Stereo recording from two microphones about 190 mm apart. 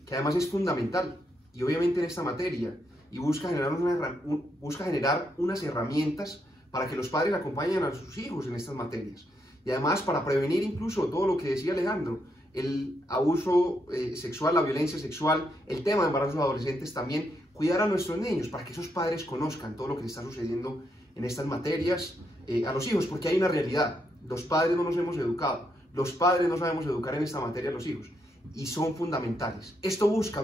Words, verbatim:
que además es fundamental, y obviamente en esta materia, y busca generar, una, un, busca generar unas herramientas para que los padres acompañen a sus hijos en estas materias. Y además para prevenir incluso todo lo que decía Alejandro, el abuso eh, sexual, la violencia sexual, el tema de embarazos adolescentes también, cuidar a nuestros niños para que esos padres conozcan todo lo que está sucediendo en estas materias eh, a los hijos, porque hay una realidad, los padres no nos hemos educado, los padres no sabemos educar en esta materia a los hijos, y son fundamentales. Esto busca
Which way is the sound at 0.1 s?
15° left (ahead or behind).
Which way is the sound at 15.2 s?
15° left (ahead or behind).